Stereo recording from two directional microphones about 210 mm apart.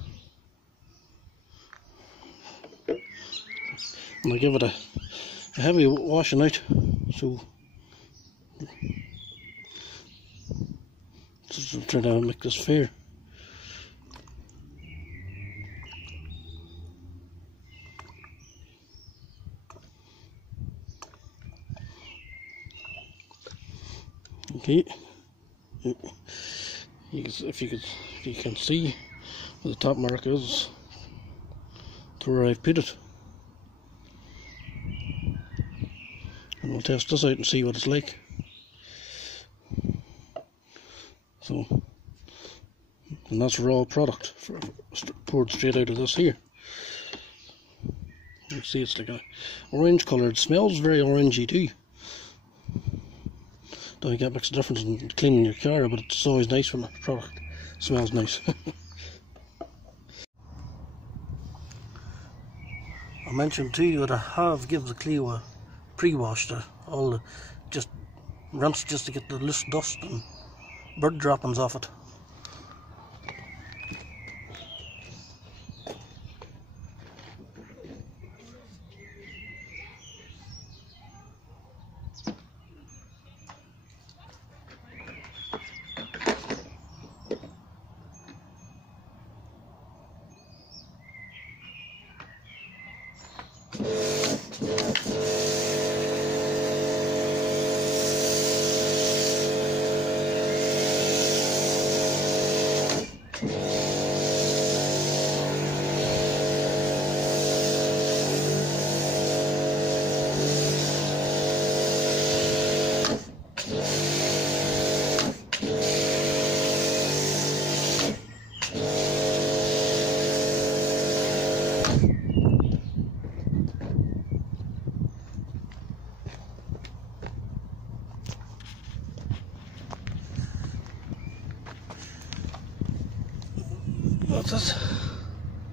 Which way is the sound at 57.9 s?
25° left (ahead or behind).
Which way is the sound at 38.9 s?
30° left (ahead or behind).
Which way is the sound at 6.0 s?
30° left (ahead or behind).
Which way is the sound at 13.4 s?
25° left (ahead or behind).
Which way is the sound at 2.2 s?
30° left (ahead or behind).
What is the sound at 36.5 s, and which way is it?
Speech, 30° left (ahead or behind).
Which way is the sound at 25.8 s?
30° left (ahead or behind).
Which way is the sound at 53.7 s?
25° left (ahead or behind).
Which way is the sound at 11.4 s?
30° left (ahead or behind).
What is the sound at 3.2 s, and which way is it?
Chirp, 35° left (ahead or behind).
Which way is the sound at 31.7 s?
30° left (ahead or behind).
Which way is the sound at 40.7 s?
30° left (ahead or behind).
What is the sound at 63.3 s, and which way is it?
Speech, 15° right (ahead or behind).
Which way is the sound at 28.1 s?
30° left (ahead or behind).